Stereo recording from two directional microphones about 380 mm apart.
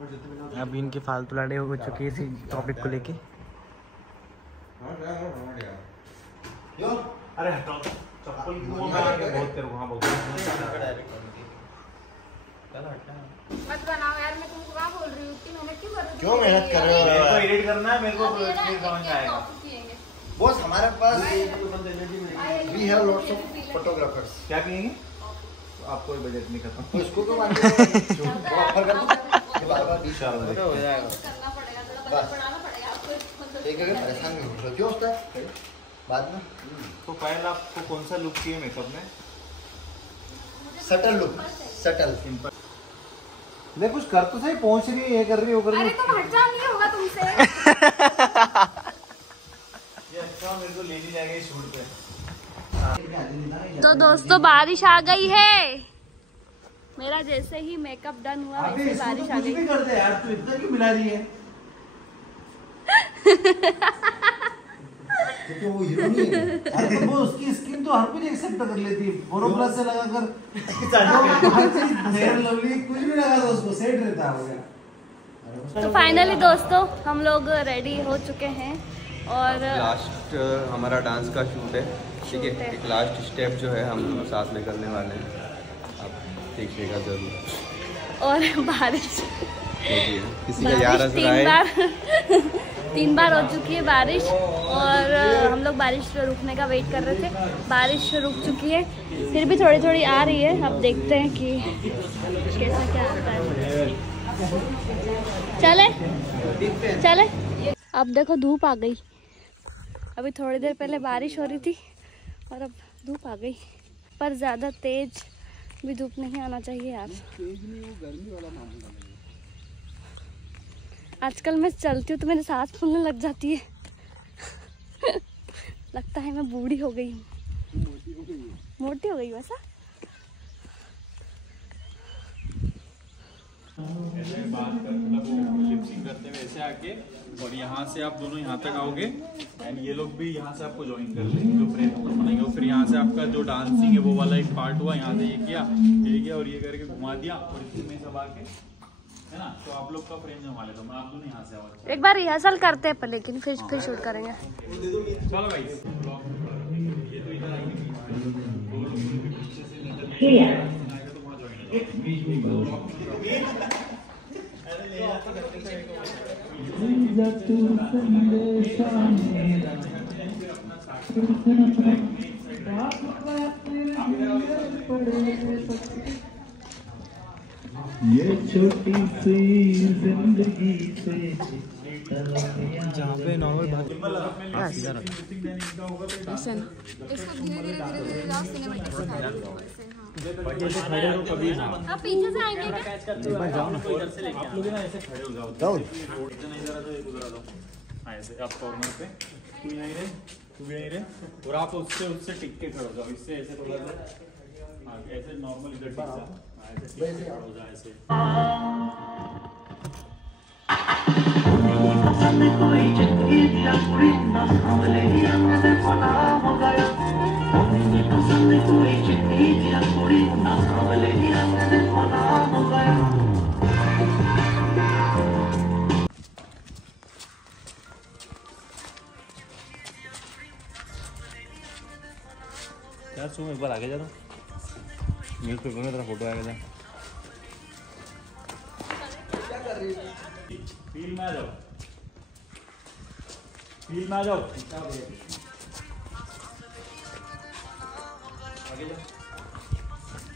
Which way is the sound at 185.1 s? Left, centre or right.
Centre.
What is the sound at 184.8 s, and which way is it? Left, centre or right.
Speech, centre.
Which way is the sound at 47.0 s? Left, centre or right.
Centre.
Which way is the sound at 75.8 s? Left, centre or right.
Centre.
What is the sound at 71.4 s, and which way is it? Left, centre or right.
Speech, centre.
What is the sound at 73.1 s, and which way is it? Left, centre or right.
A woman's voice, centre.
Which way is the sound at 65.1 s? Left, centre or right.
Centre.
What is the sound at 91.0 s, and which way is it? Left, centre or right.
A woman's voice, centre.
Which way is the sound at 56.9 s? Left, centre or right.
Centre.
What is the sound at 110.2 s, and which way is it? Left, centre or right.
A woman's voice, centre.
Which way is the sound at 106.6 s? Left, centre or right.
Centre.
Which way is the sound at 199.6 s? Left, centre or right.
Centre.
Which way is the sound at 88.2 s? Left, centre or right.
Centre.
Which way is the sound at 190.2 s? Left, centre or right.
Centre.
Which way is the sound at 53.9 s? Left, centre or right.
Centre.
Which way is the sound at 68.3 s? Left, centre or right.
Centre.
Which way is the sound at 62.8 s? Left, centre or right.
Centre.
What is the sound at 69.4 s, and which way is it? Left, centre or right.
A woman's voice, centre.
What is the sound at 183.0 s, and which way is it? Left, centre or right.
A man's voice, left.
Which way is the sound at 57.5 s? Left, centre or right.
Centre.